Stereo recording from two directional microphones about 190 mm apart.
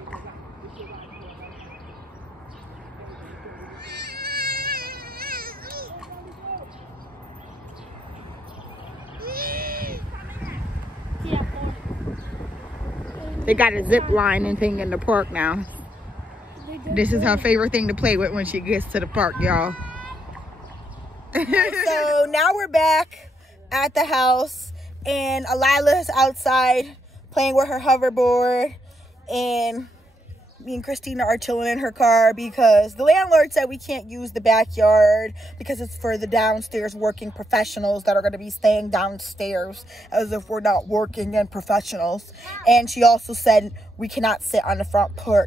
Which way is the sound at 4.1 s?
55° right (ahead or behind).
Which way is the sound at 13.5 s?
10° right (ahead or behind).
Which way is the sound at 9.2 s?
50° right (ahead or behind).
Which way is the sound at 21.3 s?
10° right (ahead or behind).